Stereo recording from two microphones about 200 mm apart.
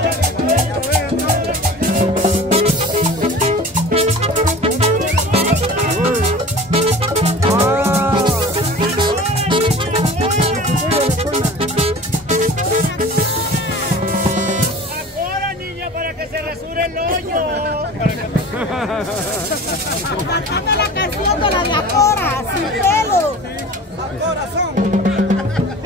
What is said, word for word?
Cantando la canción de la de Acora, sin pelo. Al corazón.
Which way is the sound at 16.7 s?
50° right (ahead or behind).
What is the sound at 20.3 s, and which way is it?
Chatter, 55° left (ahead or behind).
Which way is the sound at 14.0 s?
40° right (ahead or behind).